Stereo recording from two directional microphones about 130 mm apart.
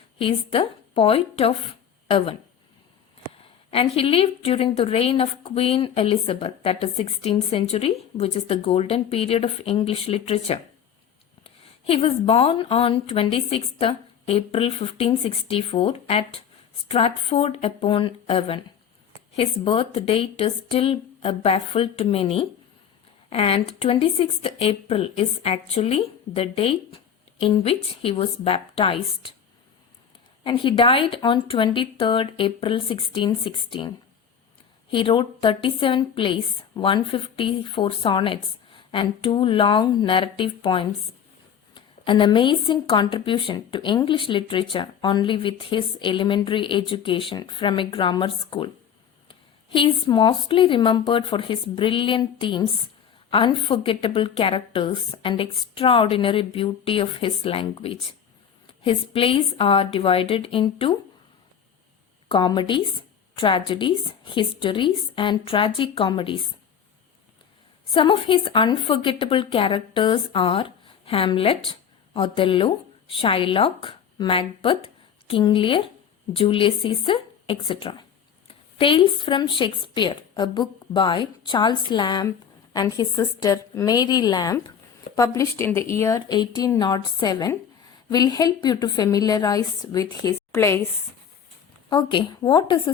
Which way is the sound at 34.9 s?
40° left (ahead or behind).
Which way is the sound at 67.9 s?
40° left (ahead or behind).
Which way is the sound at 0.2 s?
45° left (ahead or behind).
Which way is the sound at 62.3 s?
40° left (ahead or behind).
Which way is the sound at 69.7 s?
40° left (ahead or behind).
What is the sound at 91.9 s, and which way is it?
A woman's voice, 35° left (ahead or behind).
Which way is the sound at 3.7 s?
45° left (ahead or behind).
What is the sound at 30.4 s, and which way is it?
A woman's voice, 40° left (ahead or behind).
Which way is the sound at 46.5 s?
40° left (ahead or behind).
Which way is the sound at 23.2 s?
45° left (ahead or behind).